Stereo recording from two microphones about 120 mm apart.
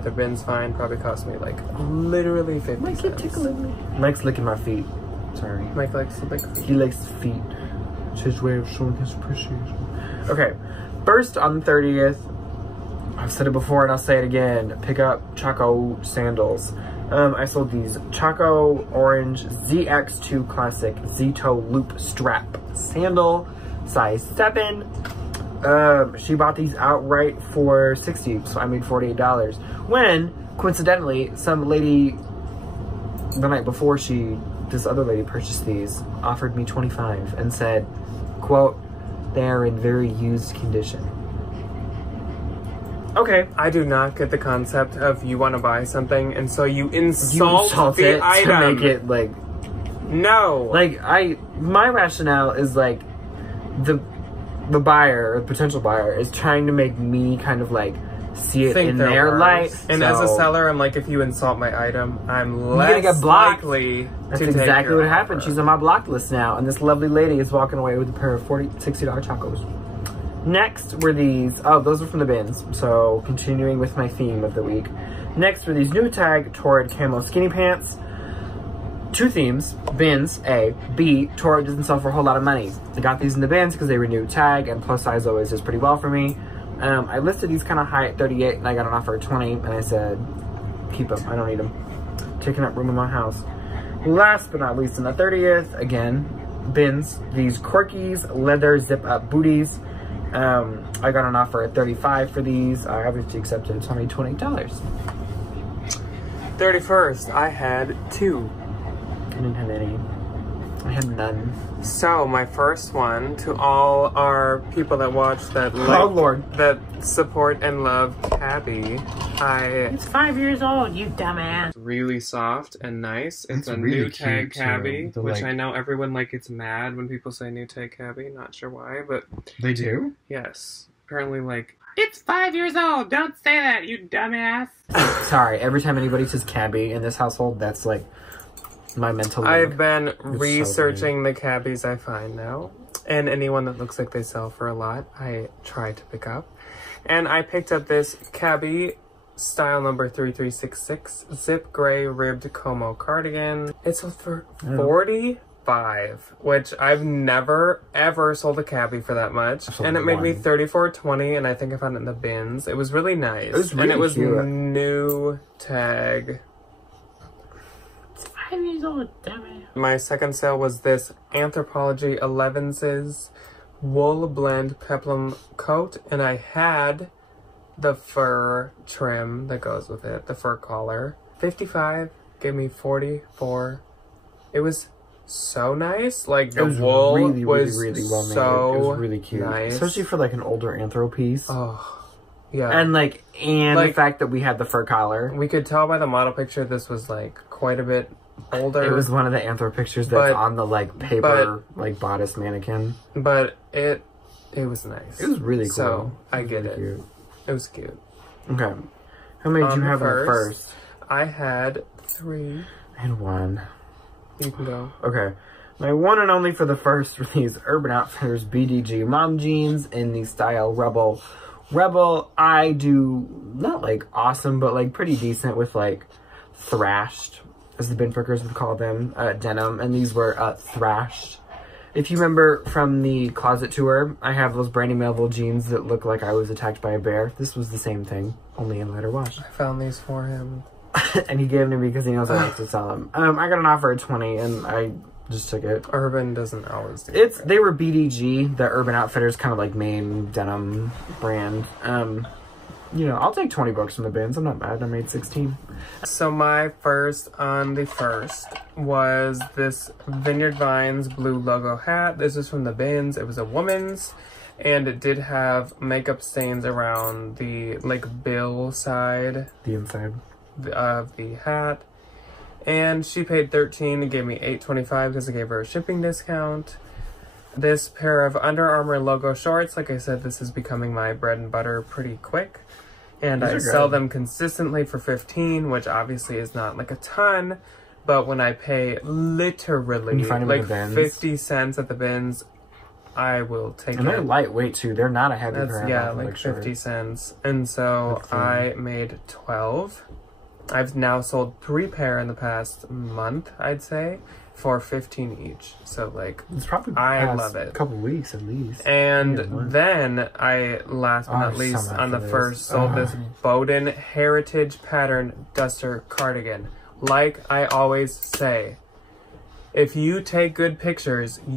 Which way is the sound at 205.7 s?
35° left (ahead or behind).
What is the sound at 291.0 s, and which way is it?
Speech, 20° left (ahead or behind).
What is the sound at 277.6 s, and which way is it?
Speech, 35° left (ahead or behind).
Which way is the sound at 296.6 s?
30° left (ahead or behind).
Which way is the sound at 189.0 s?
10° right (ahead or behind).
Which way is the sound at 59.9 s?
25° left (ahead or behind).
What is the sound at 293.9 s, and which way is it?
Speech, 10° right (ahead or behind).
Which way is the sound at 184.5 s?
35° left (ahead or behind).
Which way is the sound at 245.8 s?
30° left (ahead or behind).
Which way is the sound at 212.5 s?
15° right (ahead or behind).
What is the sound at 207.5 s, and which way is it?
Speech, 40° left (ahead or behind).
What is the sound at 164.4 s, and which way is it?
Speech, 30° left (ahead or behind).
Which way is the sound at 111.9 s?
30° left (ahead or behind).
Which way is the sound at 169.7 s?
35° left (ahead or behind).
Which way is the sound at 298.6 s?
35° left (ahead or behind).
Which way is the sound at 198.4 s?
10° right (ahead or behind).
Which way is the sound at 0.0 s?
35° left (ahead or behind).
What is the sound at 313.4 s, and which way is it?
Speech, 30° left (ahead or behind).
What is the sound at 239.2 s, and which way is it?
Speech, 35° left (ahead or behind).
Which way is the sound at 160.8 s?
35° left (ahead or behind).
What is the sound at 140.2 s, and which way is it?
Speech, 20° left (ahead or behind).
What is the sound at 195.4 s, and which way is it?
Speech, 35° left (ahead or behind).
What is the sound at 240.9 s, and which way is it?
Speech, 10° right (ahead or behind).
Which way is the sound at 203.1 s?
35° left (ahead or behind).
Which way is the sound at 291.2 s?
30° left (ahead or behind).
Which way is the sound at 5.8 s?
30° left (ahead or behind).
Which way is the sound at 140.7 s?
30° left (ahead or behind).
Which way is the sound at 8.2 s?
10° right (ahead or behind).